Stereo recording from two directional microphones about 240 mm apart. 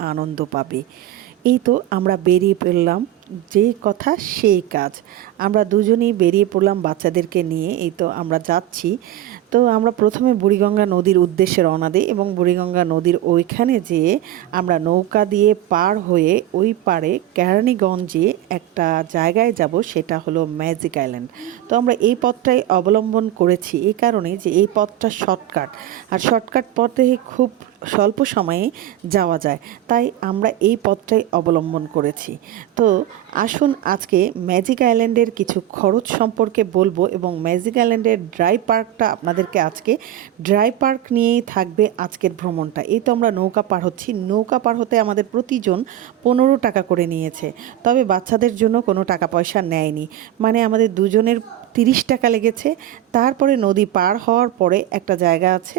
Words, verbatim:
আনন্দ পাবে। এই তো আমরা বেরিয়ে পড়লাম, যে কথা সেই কাজ। আমরা দুজনেই বেরিয়ে পড়লাম বাচ্চাদেরকে নিয়ে। এই তো আমরা যাচ্ছি। তো আমরা প্রথমে বুড়িগঙ্গা নদীর উদ্দেশ্যে রওনা দিই এবং বুড়িগঙ্গা নদীর ওইখানে যেয়ে আমরা নৌকা দিয়ে পার হয়ে ওই পারে কেরানীগঞ্জে একটা জায়গায় যাব, সেটা হলো ম্যাজিক আইল্যান্ড। তো আমরা এই পথটাই অবলম্বন করেছি এই কারণে যে এই পথটা শর্টকাট, আর শর্টকাট পথে খুব স্বল্প সময়ে যাওয়া যায়, তাই আমরা এই পথটাই অবলম্বন করেছি। তো আসুন আজকে ম্যাজিক আইল্যান্ডের কিছু খরচ সম্পর্কে বলবো এবং ম্যাজিক আইল্যান্ডের ড্রাই পার্কটা আপনাদেরকে আজকে ড্রাই পার্ক নিয়েই থাকবে আজকের ভ্রমণটা। এই তো আমরা নৌকা পার হচ্ছি। নৌকা পার হতে আমাদের প্রতিজন পনেরো টাকা করে নিয়েছে, তবে বাচ্চাদের জন্য কোনো টাকা পয়সা নেয়নি, মানে আমাদের দুজনের তিরিশ টাকা লেগেছে। তারপরে নদী পার হওয়ার পরে একটা জায়গা আছে,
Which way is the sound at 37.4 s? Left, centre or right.
Right.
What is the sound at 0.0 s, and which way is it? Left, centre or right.
Speech, right.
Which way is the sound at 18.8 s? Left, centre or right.
Right.